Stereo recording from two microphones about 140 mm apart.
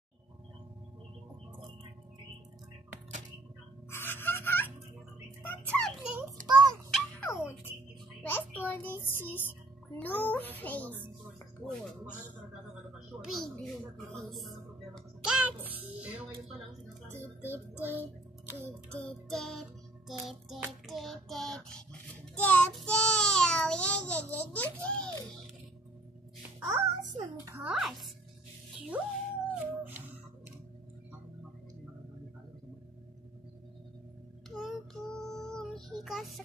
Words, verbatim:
She's blue face, big blue face. Catch! Dip, dip, dip, dip, dip, dip, dip, dip, dip, dip, dip, yeah, yeah, yeah, yeah, yeah. Awesome cars. Phew. He got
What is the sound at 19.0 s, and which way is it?
Child singing, 5° left (ahead or behind).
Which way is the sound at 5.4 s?
10° left (ahead or behind).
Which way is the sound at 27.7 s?
Centre (ahead or behind).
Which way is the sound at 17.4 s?
15° left (ahead or behind).